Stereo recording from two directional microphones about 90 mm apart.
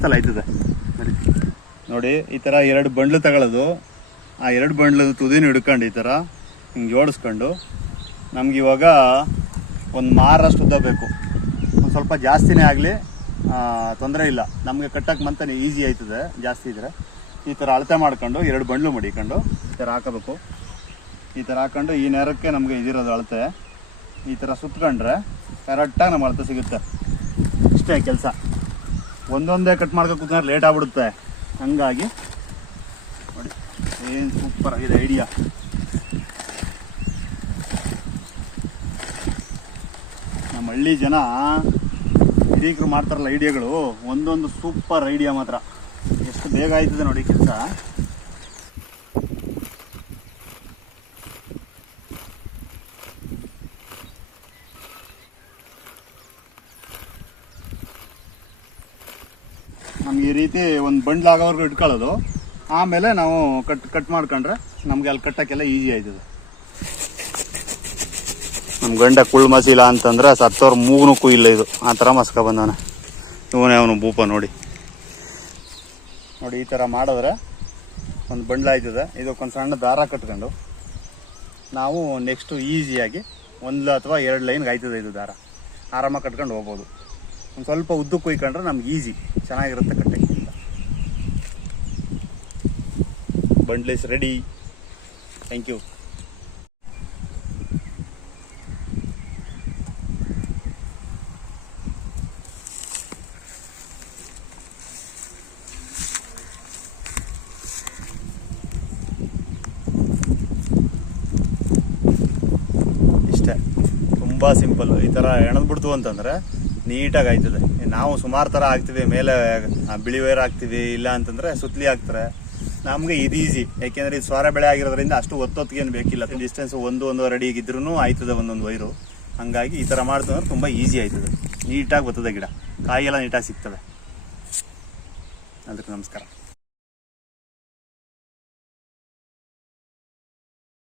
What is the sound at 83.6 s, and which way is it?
Speech, 65° right (ahead or behind).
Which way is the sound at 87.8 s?
40° right (ahead or behind).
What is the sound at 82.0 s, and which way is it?
Speech, 70° right (ahead or behind).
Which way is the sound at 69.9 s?
75° right (ahead or behind).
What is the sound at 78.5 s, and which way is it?
Speech, 30° right (ahead or behind).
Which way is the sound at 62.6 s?
45° right (ahead or behind).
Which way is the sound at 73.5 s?
15° right (ahead or behind).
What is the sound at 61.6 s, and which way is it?
Speech, 65° right (ahead or behind).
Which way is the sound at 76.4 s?
40° right (ahead or behind).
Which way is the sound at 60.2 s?
60° right (ahead or behind).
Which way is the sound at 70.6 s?
55° right (ahead or behind).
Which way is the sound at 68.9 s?
45° right (ahead or behind).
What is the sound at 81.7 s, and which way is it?
Speech, 45° right (ahead or behind).